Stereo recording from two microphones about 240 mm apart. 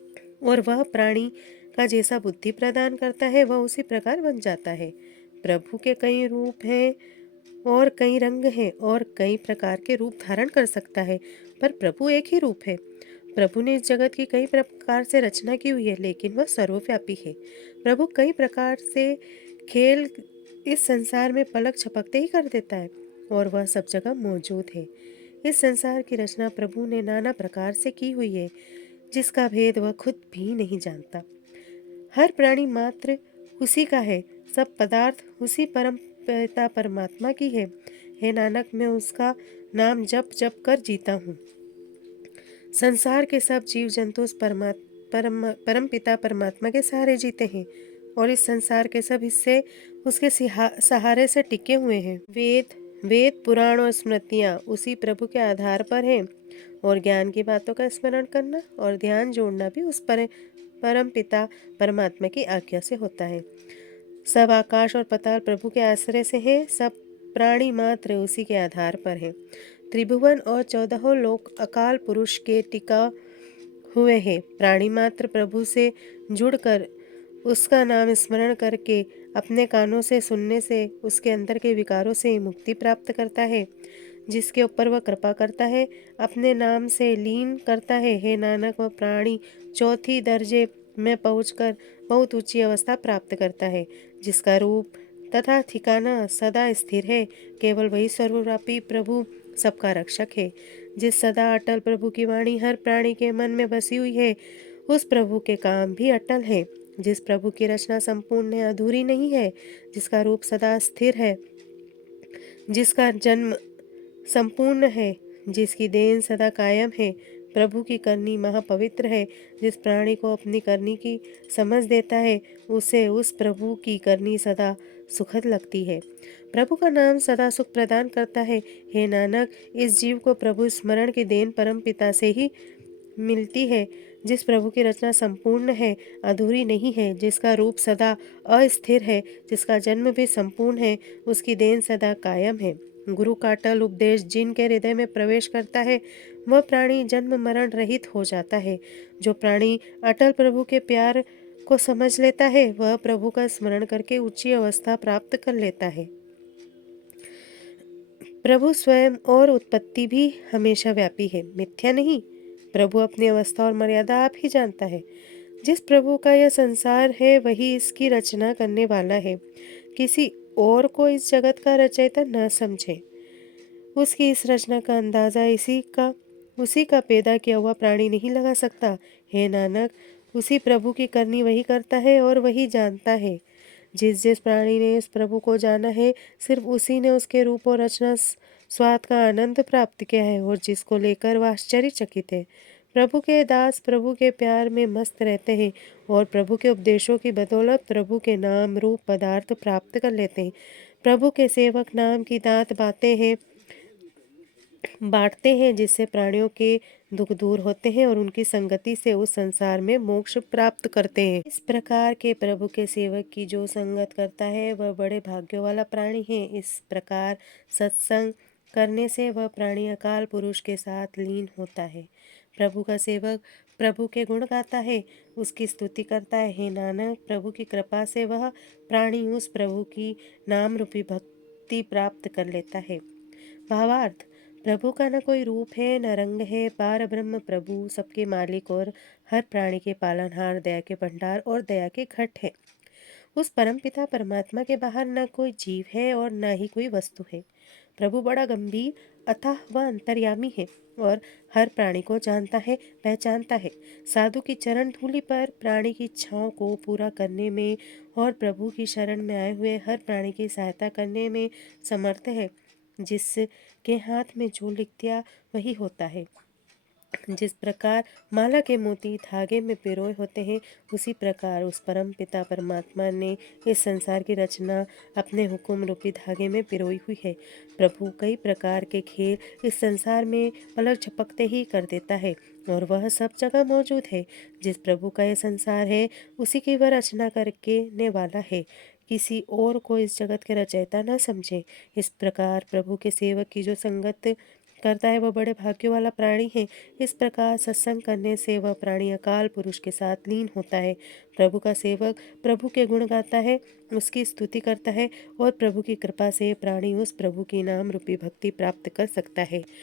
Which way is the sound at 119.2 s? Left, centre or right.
Left.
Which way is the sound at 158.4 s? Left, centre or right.
Left.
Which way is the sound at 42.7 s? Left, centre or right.
Left.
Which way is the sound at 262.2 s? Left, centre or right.
Left.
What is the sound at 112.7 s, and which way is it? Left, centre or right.
Speech, left.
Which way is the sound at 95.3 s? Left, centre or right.
Left.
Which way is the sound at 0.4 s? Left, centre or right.
Left.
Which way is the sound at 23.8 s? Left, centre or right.
Left.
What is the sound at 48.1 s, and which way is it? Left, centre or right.
Speech, left.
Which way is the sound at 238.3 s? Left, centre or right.
Left.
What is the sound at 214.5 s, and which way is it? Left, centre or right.
A woman's voice, left.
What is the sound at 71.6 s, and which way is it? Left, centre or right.
Speech, left.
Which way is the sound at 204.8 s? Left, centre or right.
Left.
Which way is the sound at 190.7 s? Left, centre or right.
Left.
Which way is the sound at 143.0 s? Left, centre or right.
Left.